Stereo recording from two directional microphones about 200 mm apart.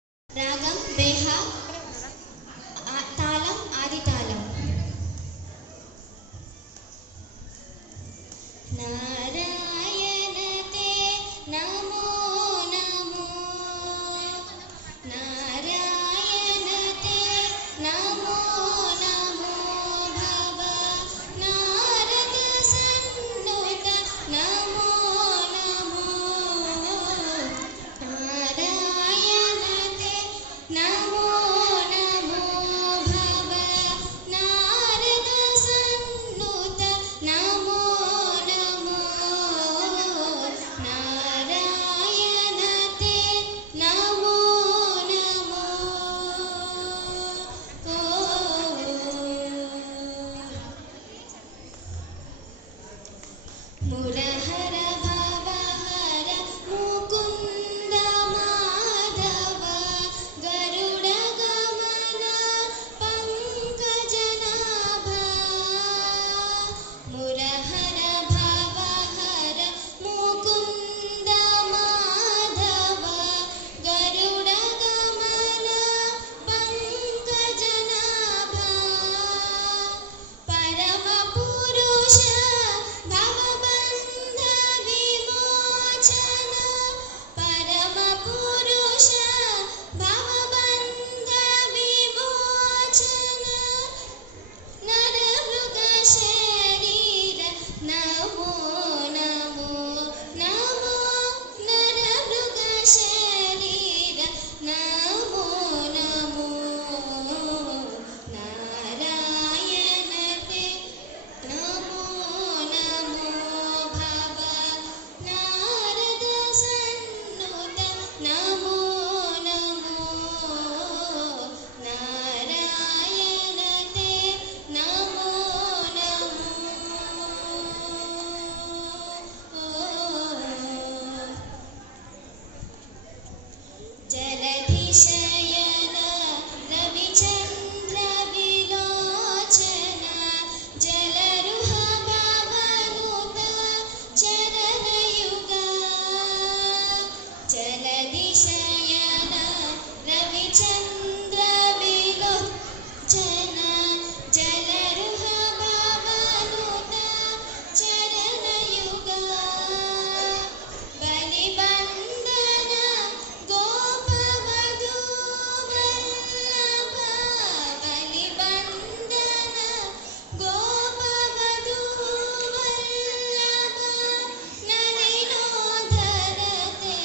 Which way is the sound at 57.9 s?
40° right (ahead or behind).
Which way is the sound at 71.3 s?
40° right (ahead or behind).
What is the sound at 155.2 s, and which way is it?
Music, 40° right (ahead or behind).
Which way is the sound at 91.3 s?
40° right (ahead or behind).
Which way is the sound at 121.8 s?
40° right (ahead or behind).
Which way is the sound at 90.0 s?
40° right (ahead or behind).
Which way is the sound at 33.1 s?
40° right (ahead or behind).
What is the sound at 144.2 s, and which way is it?
Female singing, 40° right (ahead or behind).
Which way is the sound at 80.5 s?
40° right (ahead or behind).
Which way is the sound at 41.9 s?
40° right (ahead or behind).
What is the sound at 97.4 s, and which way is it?
Music, 40° right (ahead or behind).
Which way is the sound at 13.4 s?
40° right (ahead or behind).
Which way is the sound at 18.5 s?
40° right (ahead or behind).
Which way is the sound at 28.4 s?
40° right (ahead or behind).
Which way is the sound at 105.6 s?
40° right (ahead or behind).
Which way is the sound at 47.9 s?
40° right (ahead or behind).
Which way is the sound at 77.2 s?
40° right (ahead or behind).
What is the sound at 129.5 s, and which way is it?
Music, 40° right (ahead or behind).